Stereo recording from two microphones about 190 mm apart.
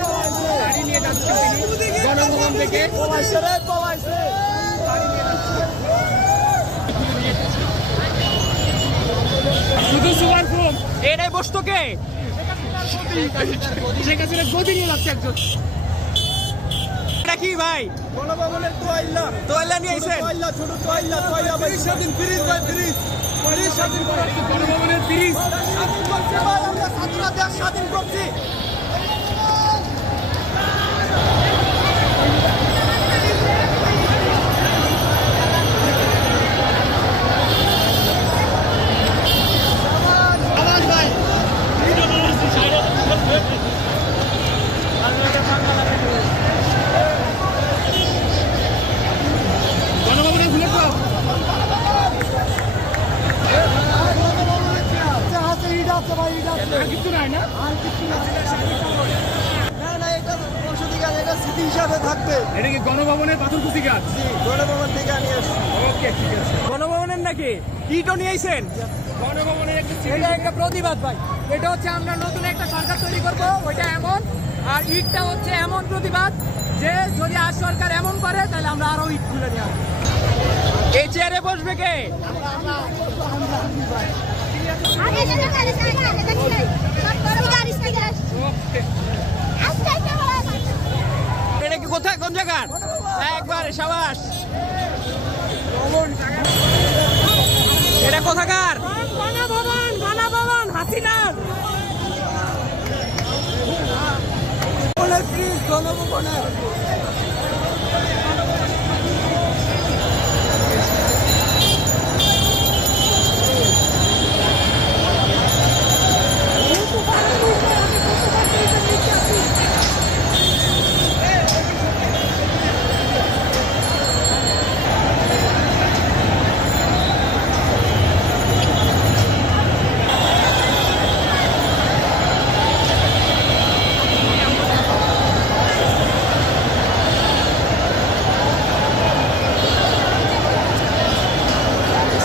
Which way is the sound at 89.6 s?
10° left (ahead or behind).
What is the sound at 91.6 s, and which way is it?
Speech, centre (ahead or behind).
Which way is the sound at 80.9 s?
Centre (ahead or behind).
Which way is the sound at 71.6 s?
Centre (ahead or behind).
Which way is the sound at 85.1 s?
5° left (ahead or behind).